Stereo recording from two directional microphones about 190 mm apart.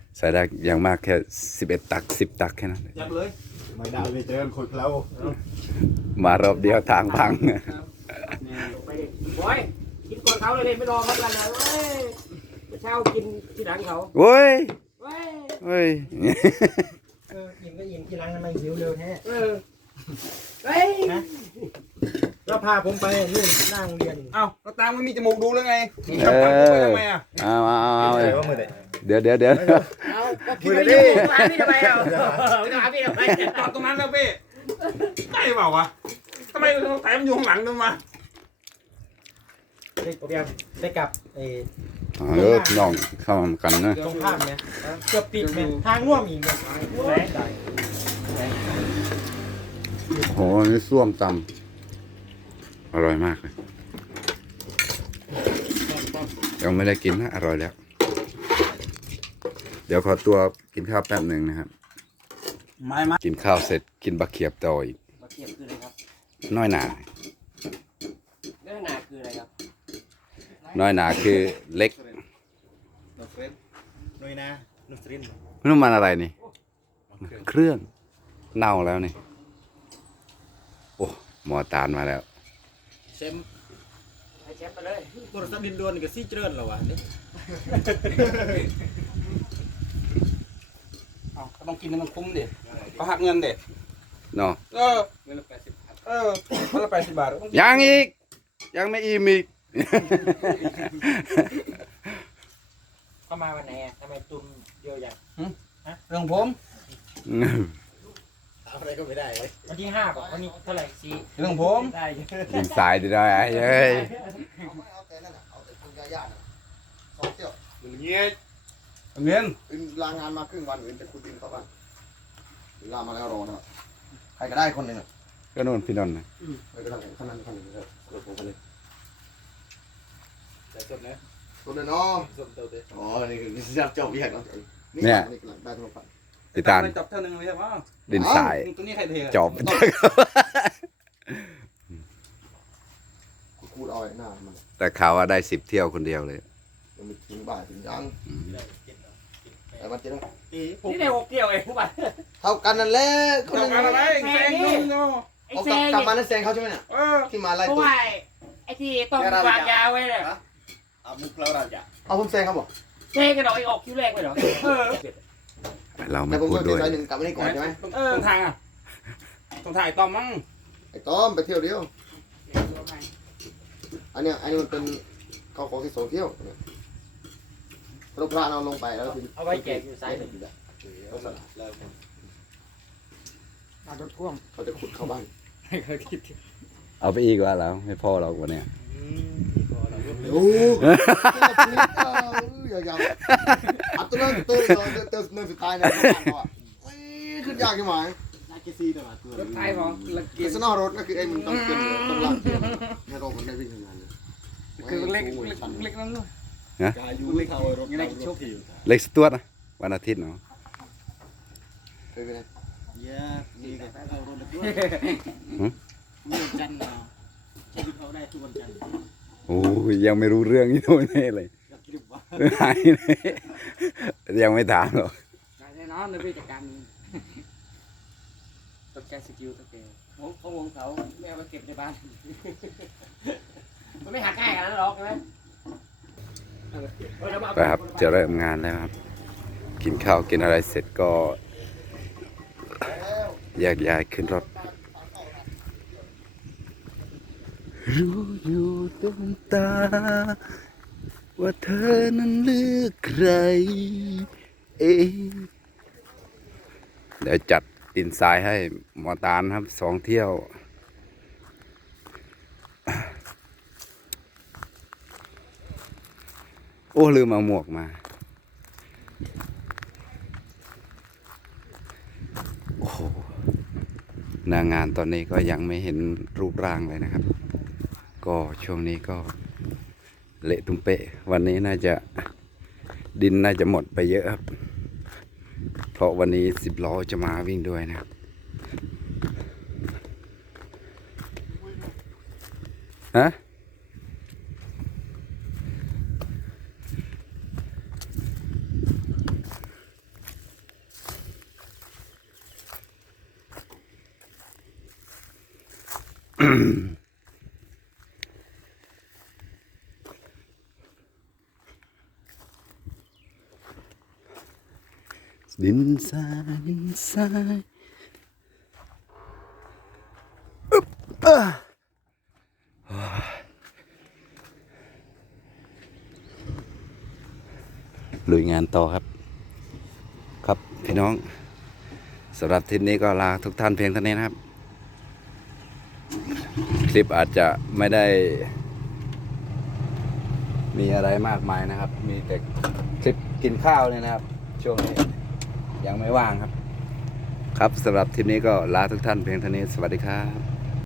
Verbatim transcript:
ใส่ได้อย่างมากแค่สิบเอ็ดตักสิบตักแค่นั้นยัดเลยไม่ได้ไปเจอคนเรามารอบเดียวทางพังไปบอยกินก่อนเขาเลยไม่รอเขาเลยนะเว้ยเช้ากินที่หลังเขาเว้ยเว้ยเว้ยเออกินก็กินที่หลังทำไมหิวเร็วแท้เออเฮ้ยเราพาผมไปนี่หน้าโรงเรียนเอ้าก็ตามมันมีจมูกดูแล้วไงเออทำไมอ่ะเอาเอาเดี๋ยวเดี๋ยวเดี๋ยวเอาก็คิดว่าอยู่ร้านพี่ทำไมอ่ะร้านพี่ทำไมจอดตรงนั้นแล้วพี่ใช่เปล่าวะทำไมแต่มันอยู่ข้างหลังนึงมาได้เตรียมได้กลับเออเออน้องเข้ากันนะตรงข้ามเนี่ยเกือบติดเนี่ยทางร่วมอีกเนี่ยแรงได้โอ้โหนี่ส้วมตำอร่อยมากเลยยังไม่ได้กินนะอร่อยแล้วเดี๋ยวขอตัวกินข้าวแป๊บหนึ่งนะครับกินข้าวเสร็จกินบะเขียบต่ออีกบะเขียบคืออะไรครับน้อยหนาน้อยหนาคืออะไรครับน้อยหนาคือเล็กน้อยหนานุ่มสรินนุ่มมันอะไรนี่เครื่องเน่าแล้วนี่โอ้หมอตาลมาแล้วเชมให้เชมไปเลยตัวสับดินดวนกับซี่เจริญเหรอวะนี่เอาก็ต้องกินให้มันคุ้มดิก็หักเงินเด็ดเนาะเออเงินละแปดสิบบาทเออเงินละแปดสิบบาทยังอีกยังไม่อิ่มอีกเข้ามาวันไหนอ่ะทำไมตุนเยอะอย่างเรื่องผมทำอะไรก็ไม่ได้เลยวันที่ห้าบอกวันนี้เท่าไหร่สี่เรื่องผมได้ยิงสายได้เฮ้ยเอาแต่นั่นเอาแต่คนยากๆสองเที่ยวหนึ่งเงี้ยเงี้ยลางานมาครึ่งวันเห็นแต่คุณดินเข้าบ้านลามาแล้วรอนะใครก็ได้คนหนึ่งก็นู่นพี่นนท์นะไม่ก็ได้คนนั้นคนหนึ่งก็รถผมคนนี้แต่จบนะจบเลยเนาะจบเต็มอ๋อนี่คือจับเจ้าพี่แขกเนาะเนี่ยได้ทุกคนติดตามจับเท่านึงเลยใช่ไหมดินสายตัวนี้ใครเทจอบกูเอาไอ้หน้ามันแต่ข่าวว่าได้สิบเที่ยวคนเดียวเลยมันมีถึงบ่ายถึงยังแต่มันเจ๊งนี่ได้หกเที่ยวเองทุกวันเท่ากันนั่นแหละคนนึงอะไรแซงเนาะกลับมานั่นแซงเขาใช่ไหมเนี่ยที่มาไล่ตัวไอ้ที่ต้องวางยาไว้เลยเอามุกเราเราจะเอาผมแซงเขาบอกแซงกันหน่อยออกคิวแรกไปหรอเราไม่พูดด้วยหนึ่งกลับมาได้ก่อนใช่ไหมเออตรงทางอ่ะตรงทางไอ้ต้อมมั้งไอ้ต้อมไปเที่ยวเดียวอันนี้อันนี้มันเป็นเขาขอที่สองเที่ยวรถพระเราลงไปแล้วเอาไว้แจกอยู่ซ้ายหนึ่ง ตารถพ่วงเขาจะขุดเข้าบ้านให้เขาคิดเอาไปอีกว่าแล้วไม่พอเราวันนี้โอ้ยยาวๆอัตโนมัติเติร์เติร์เติร์สุดท้ายนะขึ้นยากใช่ไหมน่าจะซีแต่ว่ารถไทยของลักษณะรถก็คือไอ้มันต้องเป็นต้องลังในรถมันได้วิ่งอย่างนั้นคือเล็กเล็กนั่นเลยนะเล็กเท่ารถเล็กชุบเล็กสตูดนะวันอาทิตย์เนาะเคยไปไหนเยอะดีกับเอารถเล็กด้วยวันจันทร์เนาะใช้เขาได้ทุกวันจันทร์โอ้ยยังไม่รู้เรื่องนี้ด้วยแน่เลยหายเลยยังไม่ถามหรอกแน่นอนเลยพี่จัดการต้องใช้สกิลตัวเองเขาวงเสาไม่เอาไปเก็บในบ้านมันไม่หักง่ายกันนะหรอกใช่ไหมไปครับจะเริ่มงานแล้วครับกินข้าวกินอะไรเสร็จก็แยกย้ายขึ้นรถรู้อยู่ตรงตาว่าเธอนั้นเลือกใครเอ๊เดี๋ยวจัดดินทรายให้หมอตาลครับสองเที่ยวโอ้ลืมเอาหมวกมาโอ้หน้างานตอนนี้ก็ยังไม่เห็นรูปร่างเลยนะครับก็ช่วงนี้ก็เละตุ้มเปะวันนี้น่าจะดินน่าจะหมดไปเยอะครับเพราะวันนี้สิบล้อจะมาวิ่งด้วยนะครับฮะดินทรายดินทรายอึ๊บอ่ะลุยงานต่อครับครับพี่น้องสำหรับทริปนี้ก็ลาทุกท่านเพียงเท่านี้นะครับคลิปอาจจะไม่ได้มีอะไรมากมายนะครับมีแต่คลิปกินข้าวเนี่ยนะครับช่วงนี้ยังไม่ว่างครับครับสำหรับทริปนี้ก็ลาทุกท่านเพียงเท่านี้สวัสดีครับ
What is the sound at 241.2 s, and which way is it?
Vehicle, 35° left (ahead or behind).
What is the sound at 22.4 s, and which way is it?
Speech, 10° left (ahead or behind).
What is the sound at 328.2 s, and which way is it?
Speech, 25° left (ahead or behind).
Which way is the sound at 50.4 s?
20° right (ahead or behind).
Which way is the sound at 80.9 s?
Centre (ahead or behind).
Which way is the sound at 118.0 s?
45° left (ahead or behind).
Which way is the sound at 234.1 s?
25° left (ahead or behind).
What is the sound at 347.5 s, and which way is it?
Speech, 10° left (ahead or behind).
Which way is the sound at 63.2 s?
5° right (ahead or behind).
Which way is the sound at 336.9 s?
5° left (ahead or behind).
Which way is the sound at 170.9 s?
20° left (ahead or behind).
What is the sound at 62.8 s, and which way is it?
Speech, 15° right (ahead or behind).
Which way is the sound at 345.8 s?
35° left (ahead or behind).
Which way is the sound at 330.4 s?
15° left (ahead or behind).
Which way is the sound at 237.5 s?
5° left (ahead or behind).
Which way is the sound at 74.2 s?
60° left (ahead or behind).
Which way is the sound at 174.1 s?
20° left (ahead or behind).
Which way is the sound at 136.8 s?
60° right (ahead or behind).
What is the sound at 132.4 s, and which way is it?
Speech, 50° left (ahead or behind).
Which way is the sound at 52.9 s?
5° right (ahead or behind).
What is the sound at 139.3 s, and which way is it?
Speech, centre (ahead or behind).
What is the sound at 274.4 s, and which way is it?
Speech, 5° right (ahead or behind).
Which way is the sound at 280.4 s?
5° left (ahead or behind).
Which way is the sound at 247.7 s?
20° left (ahead or behind).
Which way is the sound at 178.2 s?
20° left (ahead or behind).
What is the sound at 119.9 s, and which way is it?
A man's voice, 15° right (ahead or behind).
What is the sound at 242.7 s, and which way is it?
Pig, 5° left (ahead or behind).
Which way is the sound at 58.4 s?
30° right (ahead or behind).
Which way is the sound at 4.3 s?
25° left (ahead or behind).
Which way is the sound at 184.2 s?
15° left (ahead or behind).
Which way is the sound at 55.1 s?
45° right (ahead or behind).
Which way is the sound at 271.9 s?
15° left (ahead or behind).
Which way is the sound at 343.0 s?
25° left (ahead or behind).